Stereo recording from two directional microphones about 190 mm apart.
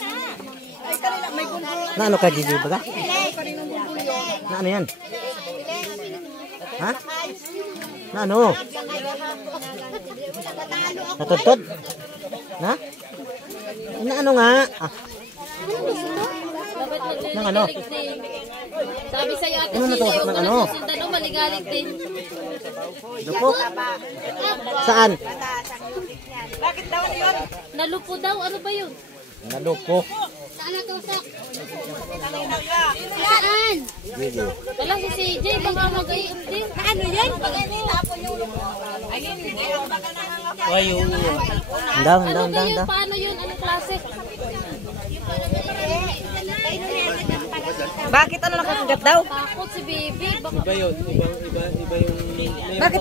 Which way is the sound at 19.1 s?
20° right (ahead or behind).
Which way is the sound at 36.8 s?
5° right (ahead or behind).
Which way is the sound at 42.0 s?
20° right (ahead or behind).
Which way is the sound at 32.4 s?
30° left (ahead or behind).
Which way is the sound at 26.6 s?
30° left (ahead or behind).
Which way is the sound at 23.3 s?
10° right (ahead or behind).